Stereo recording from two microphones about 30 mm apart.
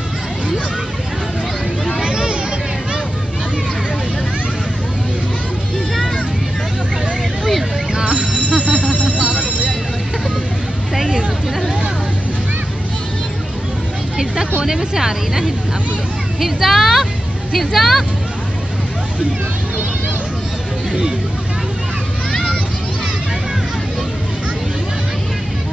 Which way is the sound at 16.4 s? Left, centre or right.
Centre.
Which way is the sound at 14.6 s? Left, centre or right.
Centre.